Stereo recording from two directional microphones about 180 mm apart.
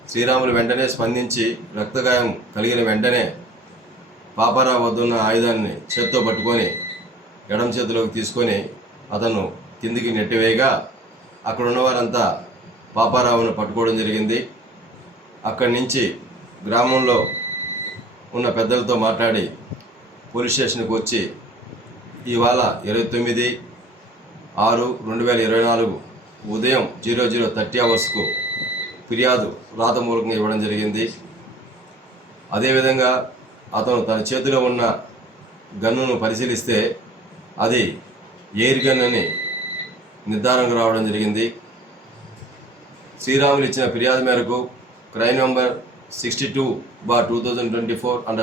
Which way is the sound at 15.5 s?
15° right (ahead or behind).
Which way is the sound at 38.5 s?
15° right (ahead or behind).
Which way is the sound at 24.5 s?
15° right (ahead or behind).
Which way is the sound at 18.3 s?
15° right (ahead or behind).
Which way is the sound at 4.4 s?
15° right (ahead or behind).